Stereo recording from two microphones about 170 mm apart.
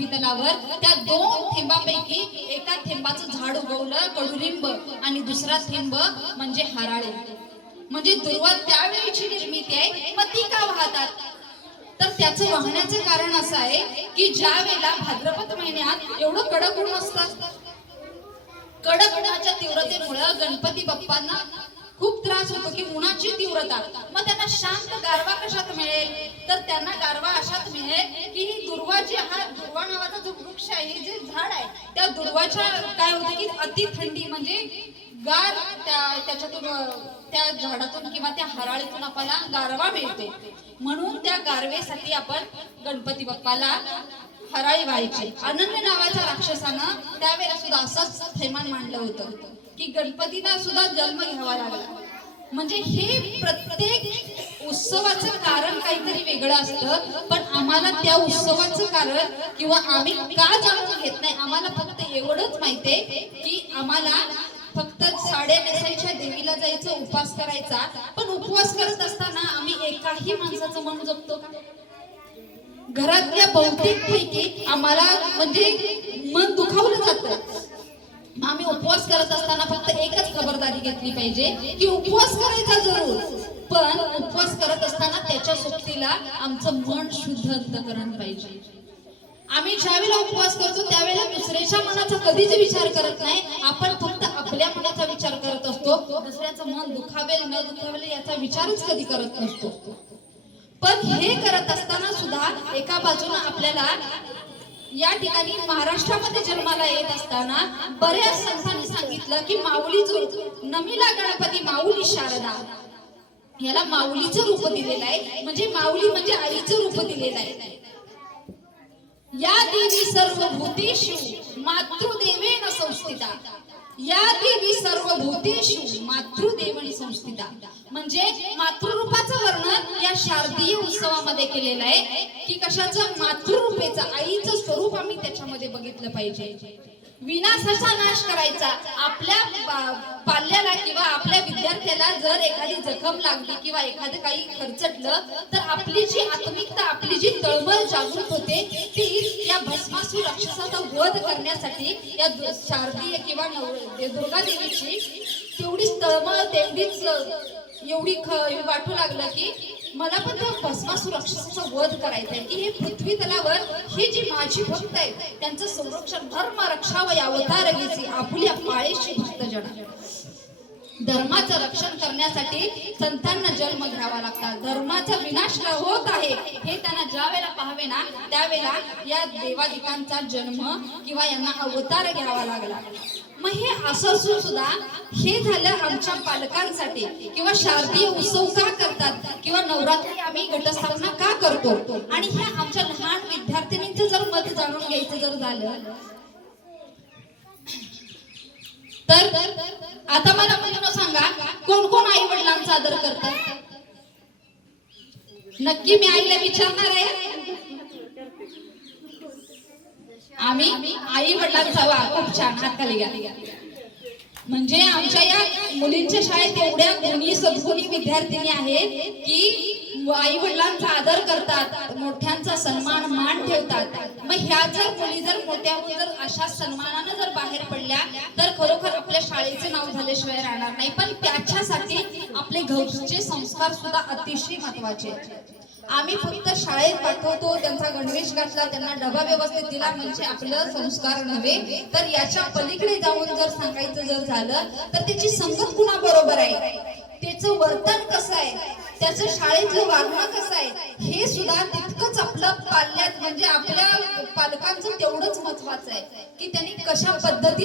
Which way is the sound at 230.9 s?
10° left (ahead or behind).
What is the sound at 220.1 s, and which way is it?
A woman's voice, 35° left (ahead or behind).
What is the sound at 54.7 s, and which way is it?
Speech, 10° left (ahead or behind).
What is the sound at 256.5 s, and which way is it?
A woman's voice, 45° left (ahead or behind).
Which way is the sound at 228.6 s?
35° left (ahead or behind).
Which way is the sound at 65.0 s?
40° left (ahead or behind).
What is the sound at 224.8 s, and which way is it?
A woman's voice, 35° left (ahead or behind).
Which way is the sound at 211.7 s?
45° left (ahead or behind).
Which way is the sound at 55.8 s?
40° left (ahead or behind).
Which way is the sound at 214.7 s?
40° left (ahead or behind).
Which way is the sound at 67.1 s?
40° left (ahead or behind).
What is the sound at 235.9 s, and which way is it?
A woman's voice, 45° left (ahead or behind).